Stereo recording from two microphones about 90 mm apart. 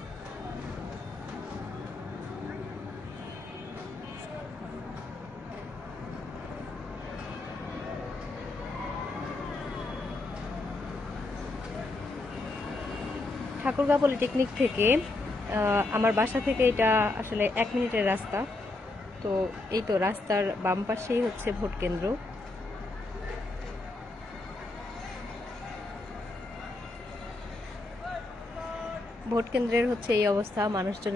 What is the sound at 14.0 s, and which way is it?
Speech, 25° right (ahead or behind).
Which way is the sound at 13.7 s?
15° right (ahead or behind).